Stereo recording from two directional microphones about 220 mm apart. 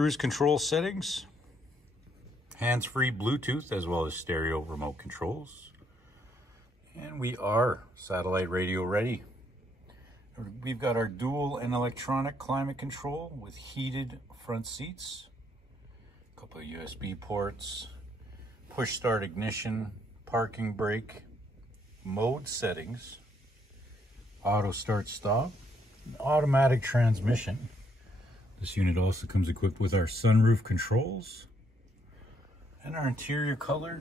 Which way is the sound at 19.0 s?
15° right (ahead or behind).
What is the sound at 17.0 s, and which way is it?
Speech, 15° right (ahead or behind).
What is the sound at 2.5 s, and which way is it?
Speech, 10° right (ahead or behind).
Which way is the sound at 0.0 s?
Centre (ahead or behind).